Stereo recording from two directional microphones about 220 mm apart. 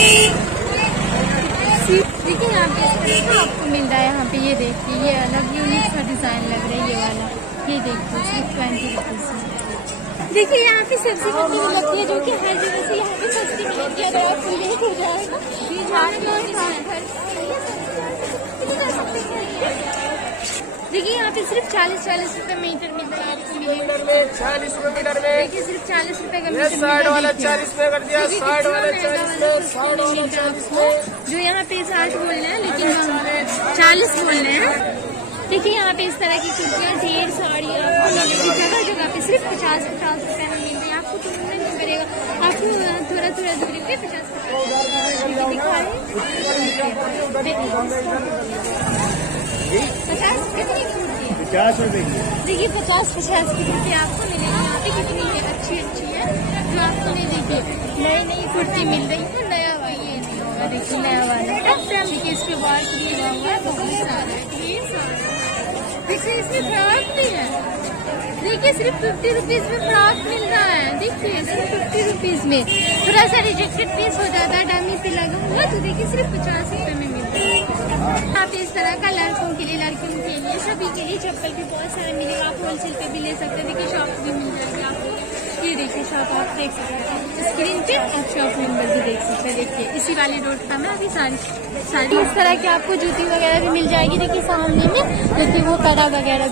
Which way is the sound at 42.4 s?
40° left (ahead or behind).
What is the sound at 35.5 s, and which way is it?
Speech, 30° left (ahead or behind).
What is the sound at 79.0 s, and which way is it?
Speech, 40° left (ahead or behind).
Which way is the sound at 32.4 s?
45° left (ahead or behind).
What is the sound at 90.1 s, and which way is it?
A woman's voice, 50° left (ahead or behind).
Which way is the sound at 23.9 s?
15° left (ahead or behind).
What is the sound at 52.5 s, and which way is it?
Speech, 20° left (ahead or behind).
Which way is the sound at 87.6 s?
35° left (ahead or behind).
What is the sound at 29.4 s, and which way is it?
Speech, 20° left (ahead or behind).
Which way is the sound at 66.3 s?
45° left (ahead or behind).